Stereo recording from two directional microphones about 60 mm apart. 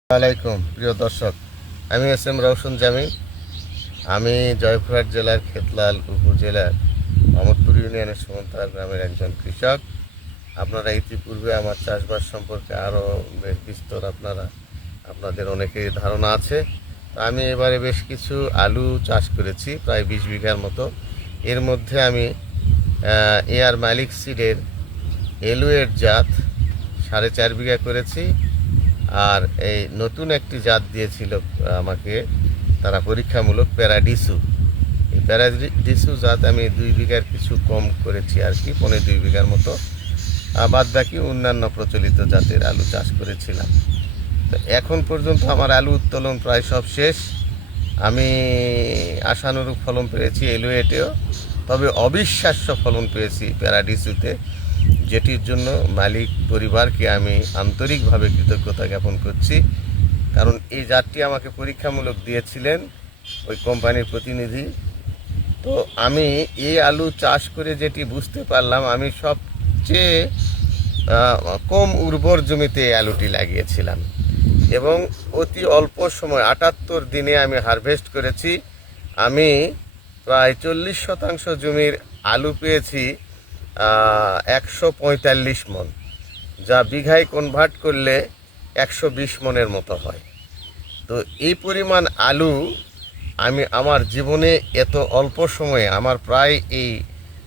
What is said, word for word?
আলাইকুম প্রিয় দর্শক, আমি এস এম রওশন জামি। আমি জয়পুরহাট জেলার খেতলাল উপজেলার মোহাম্মদপুর ইউনিয়নের সুমন্তার গ্রামের একজন কৃষক। আপনারা ইতিপূর্বে আমার চাষবাস সম্পর্কে আরও বেশ বিস্তর আপনারা আপনাদের অনেকেই ধারণা আছে। আমি এবারে বেশ কিছু আলু চাষ করেছি, প্রায় বিশ বিঘার মতো। এর মধ্যে আমি এয়ার মালিক সিডের এলুয়েট জাত সাড়ে চার বিঘা করেছি। আর এই নতুন একটি জাত দিয়েছিল আমাকে তারা পরীক্ষামূলক, প্যারাডিসু। এই প্যারাডিসু জাত আমি দুই বিঘার কিছু কম করেছি আর কি, পনেরো দুই বিঘার মতো। বাদ বাকি অন্যান্য প্রচলিত জাতের আলু চাষ করেছিলাম। তো এখন পর্যন্ত আমার আলু উত্তোলন প্রায় সব শেষ। আমি আশানুরূপ ফলন পেয়েছি এলুয়েটেও, তবে অবিশ্বাস্য ফলন পেয়েছি প্যারাডিসুতে, যেটির জন্য মালিক পরিবারকে আমি আন্তরিকভাবে কৃতজ্ঞতা জ্ঞাপন করছি। কারণ এই জাতটি আমাকে পরীক্ষামূলক দিয়েছিলেন ওই কোম্পানির প্রতিনিধি। তো আমি এই আলু চাষ করে যেটি বুঝতে পারলাম, আমি সবচেয়ে কম উর্বর জমিতে এই আলুটি লাগিয়েছিলাম এবং অতি অল্প সময় আটাত্তর দিনে আমি হারভেস্ট করেছি। আমি প্রায় চল্লিশ শতাংশ জমির আলু পেয়েছি একশো পঁয়তাল্লিশ মন, যা বিঘায় কনভার্ট করলে একশো বিশ মনের মতো হয়। তো এই পরিমাণ আলু আমি আমার জীবনে এত অল্প সময়ে, আমার প্রায় এই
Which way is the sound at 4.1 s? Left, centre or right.
Left.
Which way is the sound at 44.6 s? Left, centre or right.
Left.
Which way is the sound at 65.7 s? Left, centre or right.
Left.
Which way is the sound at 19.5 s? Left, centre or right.
Left.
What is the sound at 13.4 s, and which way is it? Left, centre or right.
Speech, centre.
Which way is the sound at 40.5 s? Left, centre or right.
Left.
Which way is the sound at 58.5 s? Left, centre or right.
Left.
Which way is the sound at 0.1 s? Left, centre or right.
Left.